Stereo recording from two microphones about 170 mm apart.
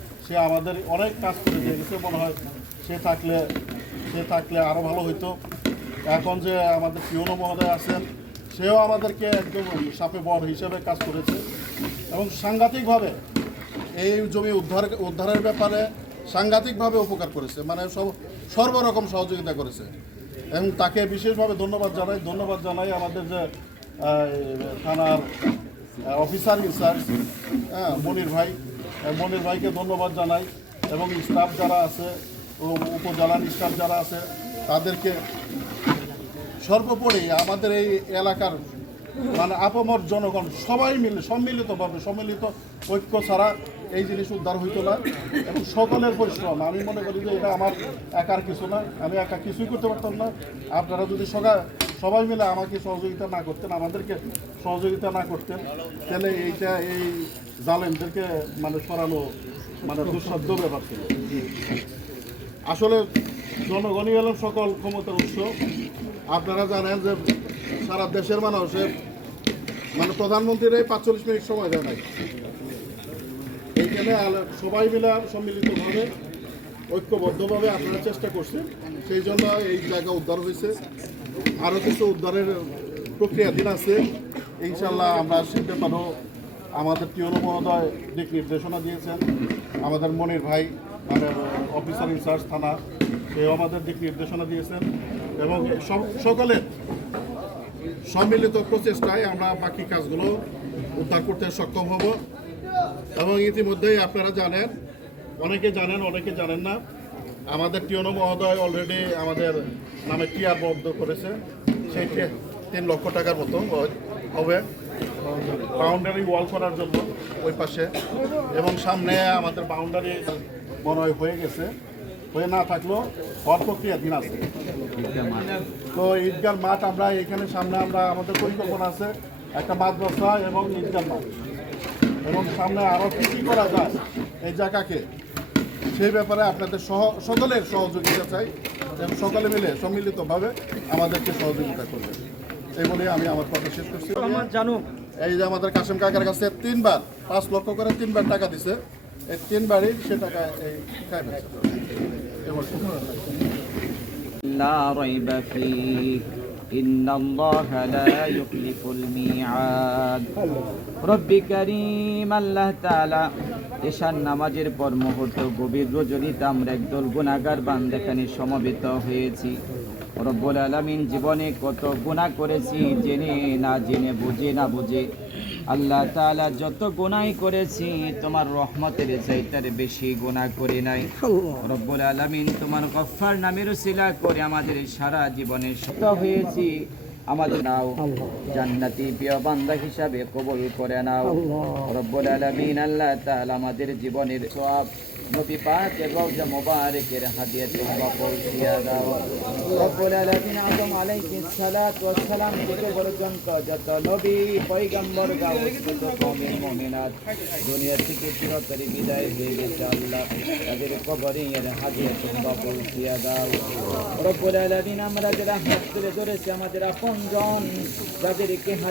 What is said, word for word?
সে আমাদের অনেক কাজ করে দিয়ে গেছে, মনে হয় সে থাকলে সে থাকলে আরও ভালো হইতো। এখন যে আমাদের পিওনো মহোদয় আছেন, সেও আমাদেরকে একদম সাপে বর হিসেবে কাজ করেছে এবং সাংঘাতিকভাবে এই জমি উদ্ধার উদ্ধারের ব্যাপারে সাংঘাতিকভাবে উপকার করেছে, মানে সব সর্বরকম সহযোগিতা করেছে এবং তাকে বিশেষভাবে ধন্যবাদ জানাই ধন্যবাদ জানাই আমাদের যে থানার অফিসার ইনচার্জ হ্যাঁ মনির ভাই মনির ভাইকে ধন্যবাদ জানাই এবং স্টাফ যারা আছে ও উপজেলার স্টাফ যারা আছে তাদেরকে, সর্বোপরি আমাদের এই এলাকার মানে আপামর জনগণ সবাই মিলে সম্মিলিতভাবে সম্মিলিত ঐক্য ছাড়া এই জিনিস উদ্ধার হইতো না এবং সকলের পরিশ্রম। আমি মনে করি যে এটা আমার একার কিছু না, আমি একা কিছুই করতে পারতাম না। আপনারা যদি সবাই সবাই মিলে আমাকে সহযোগিতা না করতেন, আমাদেরকে সহযোগিতা না করতেন, তাহলে এইটা এই জালেমদেরকে মানে সরানো মানে দুঃসাধ্য ব্যাপার ছিল। আসলে জনগণই হলেন সকল ক্ষমতার উৎস। আপনারা জানেন যে সারা দেশের মানুষের মানে প্রধানমন্ত্রীর এই পাঁচচল্লিশ মিনিট সময় দেয় নাই, এইখানে সবাই মিলে সম্মিলিতভাবে ঐক্যবদ্ধভাবে আপনারা চেষ্টা করছেন, সেই জন্য এই জায়গা উদ্ধার হয়েছে। আরও কিছু উদ্ধারের প্রক্রিয়াধীন আছে, ইনশাল্লাহ আমরা সেই ব্যাপারেও আমাদের পিওনো মহোদয় দিক নির্দেশনা দিয়েছেন, আমাদের মনির ভাই মানে অফিসার ইনচার্জ থানা সেও আমাদের দিক নির্দেশনা দিয়েছেন এবং সকলের সম্মিলিত প্রচেষ্টায় আমরা বাকি কাজগুলো উদ্ধার করতে সক্ষম হব। এবং ইতিমধ্যেই আপনারা জানেন, অনেকে জানেন অনেকে জানেন না, আমাদের পিওনো মহোদয় অলরেডি আমাদের নামে টিআর বরাদ্দ করেছে, সেই তিন লক্ষ টাকার মতো হবে বাউন্ডারি ওয়াল করার জন্য ওই পাশে, এবং সামনে আমাদের বাউন্ডারি মনে হয় হয়ে গেছে, হয়ে না থাকলেও হওয়ার প্রক্রিয়াধীন আছে। তো ঈদগার মাঠ আমরা এখানে সামনে আমরা আমাদের পরিকল্পনা আছে একটা মাদ্রাসা এবং ঈদগার মাঠ, এবং সামনে আরও কী কী করা যায় এই জায়গাকে, সেই ব্যাপারে আপনাদের সহ সকলের সহযোগিতা চাই এবং সকলে মিলে সম্মিলিতভাবে আমাদেরকে সহযোগিতা করবেন, এই বলে আমি আমার কথা শেষ করছি। জানো এই যে আমাদের কাশেম কাকার কাছে তিনবার পাঁচ লক্ষ করে তিনবার টাকা দিছে, এই তিনবারই সে টাকা এই لا ريب فيه إن الله لا يخلف الميعاد رب كريم আল্লাহ তাআলা ঈশান নামাজের পর মুহূর্ত গভীর রজনীতে আমরা একদল গুনাহগার বান্দাখানি সমবেত হয়েছি। রব্বুল আলামিন জীবনে কত গুনাহ করেছি, জেনে না জেনে বুঝে না বুঝে আল্লাহ তাআলা যত গুনাহ করেছি তোমার রহমতের চাইতে বেশি গুনাহ করে নাই। রব্বুল আলামিন তোমার গফফার নামের উসিলা করে আমাদের সারা জীবনে শত হয়েছি, আমাদের নাও জান্নাতি প্রিয় বান্দা হিসাবে কবুল করে নাও রব্বুল আলামিন। আল্লাহ তাআলা আমাদের জীবনের সওয়াব নবী পাকের রওজা মুবারকের হাদিয়া তোমরা পৌঁছিয়ে দাও রব্বুল আলামিন। আদম আলাইহিস সালাতু ওয়াস সালাম থেকে পর্যন্ত যত নবী পয়গম্বর গাওসত কওমের মুমিনাত দুনিয়া থেকে চিরতরে বিদায় হয়ে গেছে, আল্লাহ তাদের কবরের হাদিয়া তোমরা পৌঁছিয়ে দাও রব্বুল আলামিন। আমরা যারা হাত তুলে ধরেছি আমাদের আপনজন যাদেরকে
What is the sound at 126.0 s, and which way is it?
A man's voice, 20° left (ahead or behind).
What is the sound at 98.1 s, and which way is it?
A man's voice, 85° left.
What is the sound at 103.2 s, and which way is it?
A man's voice, 70° left (ahead or behind).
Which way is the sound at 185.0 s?
70° left (ahead or behind).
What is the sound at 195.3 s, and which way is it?
Speech, 65° left (ahead or behind).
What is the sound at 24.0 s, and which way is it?
A man's voice, 25° left (ahead or behind).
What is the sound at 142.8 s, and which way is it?
A man's voice, 25° left (ahead or behind).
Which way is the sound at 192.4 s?
25° right (ahead or behind).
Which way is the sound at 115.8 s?
15° left (ahead or behind).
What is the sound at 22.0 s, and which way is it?
A man's voice, 25° left (ahead or behind).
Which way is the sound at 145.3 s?
25° left (ahead or behind).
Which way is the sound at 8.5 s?
30° left (ahead or behind).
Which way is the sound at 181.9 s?
80° left.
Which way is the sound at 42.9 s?
30° left (ahead or behind).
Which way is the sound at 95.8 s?
90° left.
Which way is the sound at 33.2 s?
25° left (ahead or behind).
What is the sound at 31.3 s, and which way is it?
Speech, 15° left (ahead or behind).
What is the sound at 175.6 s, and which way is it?
Speech, 30° left (ahead or behind).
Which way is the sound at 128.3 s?
75° left (ahead or behind).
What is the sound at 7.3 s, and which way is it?
Speech, 15° left (ahead or behind).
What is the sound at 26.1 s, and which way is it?
A man's voice, 30° left (ahead or behind).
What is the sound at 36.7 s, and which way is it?
A man's voice, 25° left (ahead or behind).